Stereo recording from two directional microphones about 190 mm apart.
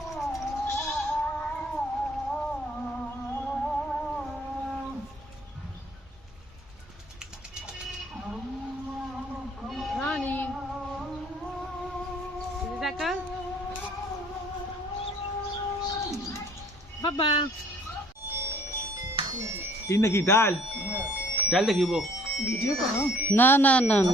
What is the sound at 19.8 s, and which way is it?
Speech, 15° left (ahead or behind).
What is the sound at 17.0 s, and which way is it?
Speech, 25° left (ahead or behind).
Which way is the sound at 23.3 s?
10° left (ahead or behind).